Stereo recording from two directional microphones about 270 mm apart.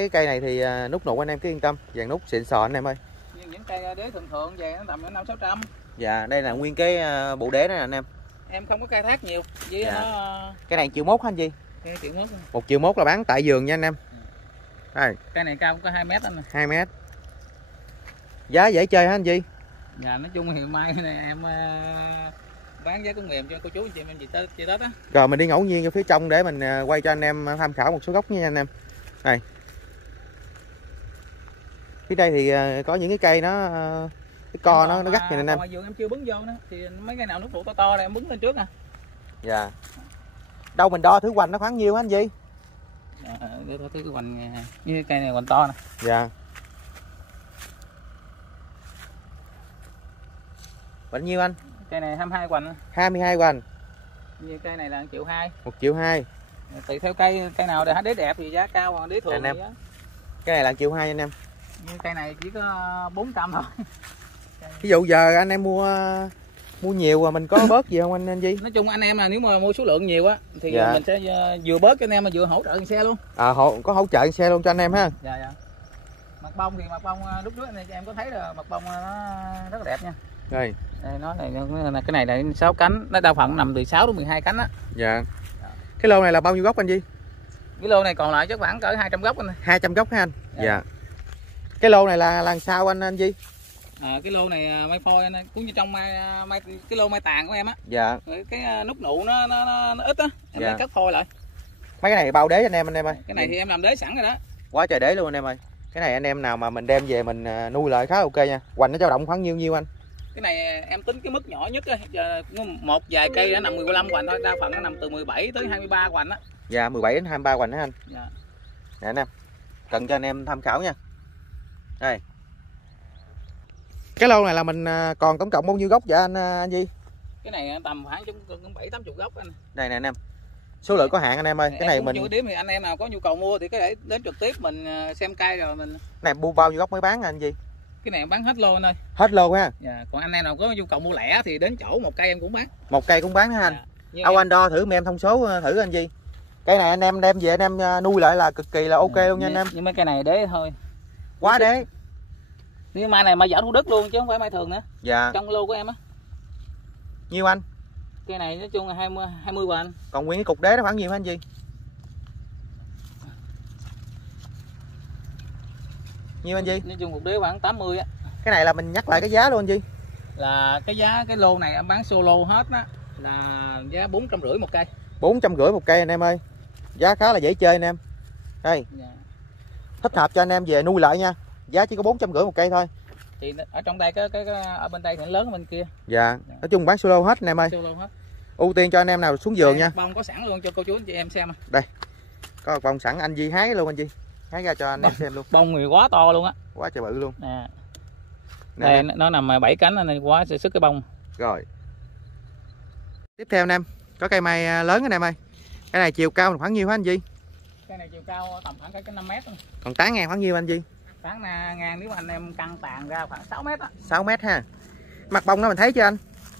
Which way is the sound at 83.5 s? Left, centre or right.
Centre.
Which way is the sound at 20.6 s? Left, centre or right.
Left.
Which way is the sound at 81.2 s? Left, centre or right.
Centre.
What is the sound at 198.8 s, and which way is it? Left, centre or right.
Speech, right.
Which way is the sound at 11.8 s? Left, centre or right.
Left.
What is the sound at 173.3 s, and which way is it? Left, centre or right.
Livestock, left.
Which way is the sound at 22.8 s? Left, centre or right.
Left.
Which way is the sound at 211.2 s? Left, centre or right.
Left.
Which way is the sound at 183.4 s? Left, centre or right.
Left.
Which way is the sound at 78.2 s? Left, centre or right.
Centre.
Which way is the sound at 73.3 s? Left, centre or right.
Centre.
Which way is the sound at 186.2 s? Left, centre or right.
Centre.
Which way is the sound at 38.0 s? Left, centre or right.
Right.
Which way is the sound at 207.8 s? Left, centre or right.
Left.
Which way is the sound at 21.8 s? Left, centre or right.
Left.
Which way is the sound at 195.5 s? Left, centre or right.
Right.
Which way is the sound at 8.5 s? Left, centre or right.
Left.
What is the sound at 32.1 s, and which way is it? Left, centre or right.
Speech, centre.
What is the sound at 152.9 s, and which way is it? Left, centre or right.
Speech, left.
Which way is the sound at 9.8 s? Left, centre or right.
Centre.